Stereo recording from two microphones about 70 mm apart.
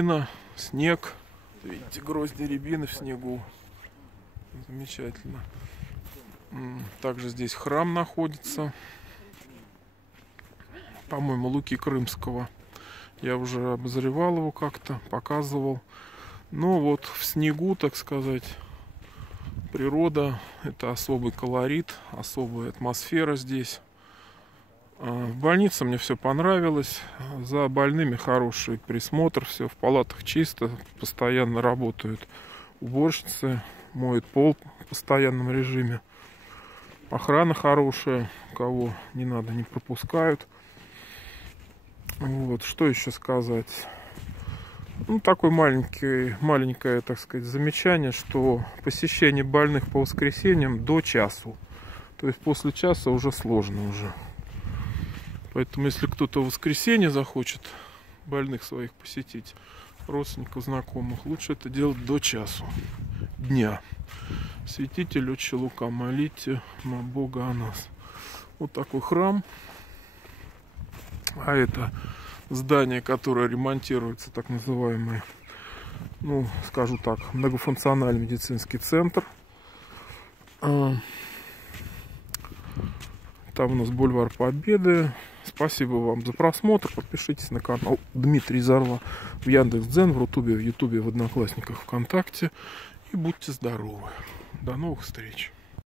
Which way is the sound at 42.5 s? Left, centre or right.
Left.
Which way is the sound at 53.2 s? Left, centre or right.
Left.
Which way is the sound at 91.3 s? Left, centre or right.
Left.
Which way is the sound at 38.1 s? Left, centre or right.
Centre.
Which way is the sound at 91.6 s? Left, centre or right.
Centre.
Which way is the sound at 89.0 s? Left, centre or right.
Left.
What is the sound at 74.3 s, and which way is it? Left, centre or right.
Speech, left.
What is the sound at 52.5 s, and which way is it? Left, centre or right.
Speech, left.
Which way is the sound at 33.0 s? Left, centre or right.
Left.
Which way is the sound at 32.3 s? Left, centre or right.
Left.